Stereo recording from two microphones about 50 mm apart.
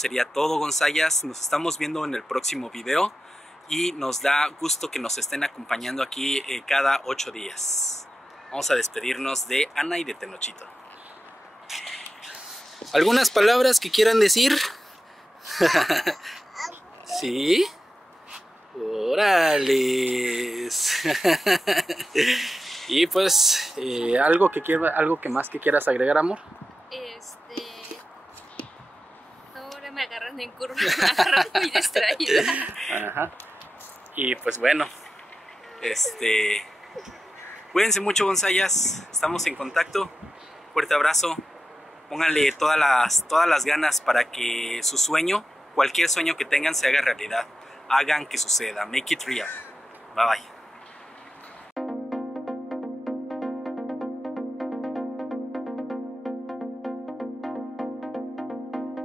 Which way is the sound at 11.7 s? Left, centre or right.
Centre.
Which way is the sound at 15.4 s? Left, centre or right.
Centre.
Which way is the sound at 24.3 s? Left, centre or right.
Right.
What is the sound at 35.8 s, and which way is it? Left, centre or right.
Speech, centre.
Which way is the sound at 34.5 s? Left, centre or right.
Centre.